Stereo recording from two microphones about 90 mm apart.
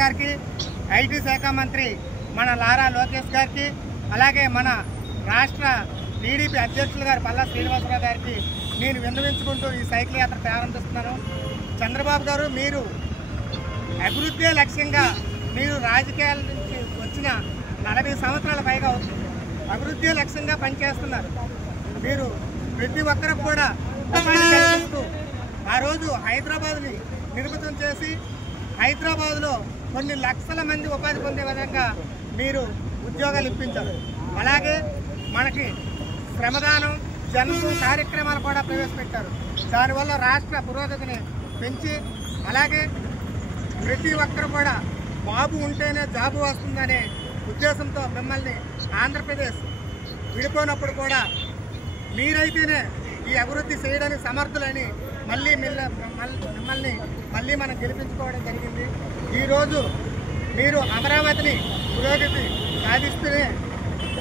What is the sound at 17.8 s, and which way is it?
Speech, 25° left (ahead or behind).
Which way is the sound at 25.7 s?
25° left (ahead or behind).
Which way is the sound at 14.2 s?
30° left (ahead or behind).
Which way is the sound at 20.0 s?
25° left (ahead or behind).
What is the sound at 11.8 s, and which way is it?
Speech, 30° left (ahead or behind).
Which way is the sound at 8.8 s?
20° left (ahead or behind).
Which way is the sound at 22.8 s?
25° left (ahead or behind).